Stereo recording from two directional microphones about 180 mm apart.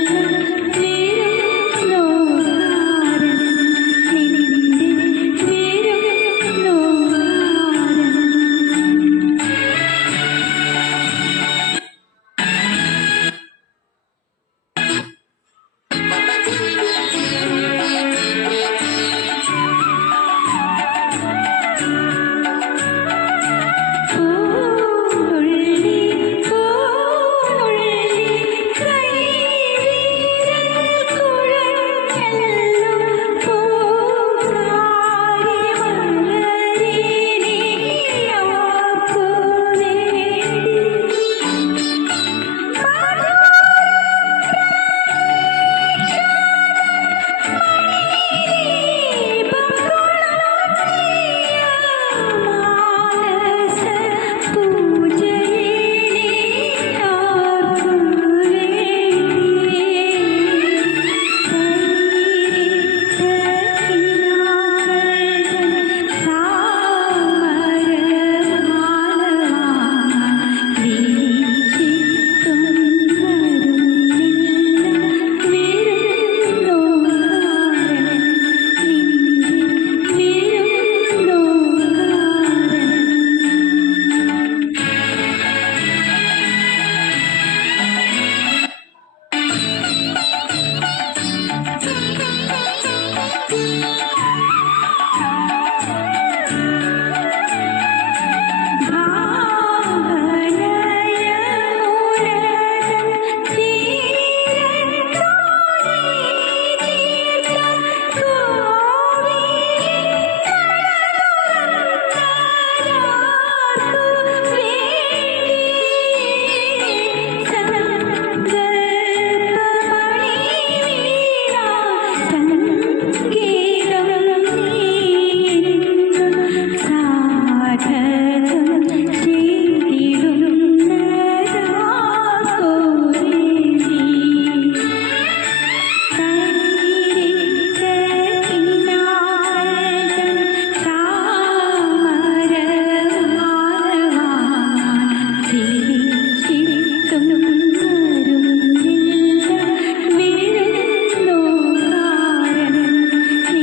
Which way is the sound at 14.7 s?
30° left (ahead or behind).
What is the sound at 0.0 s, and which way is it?
Music, 30° left (ahead or behind).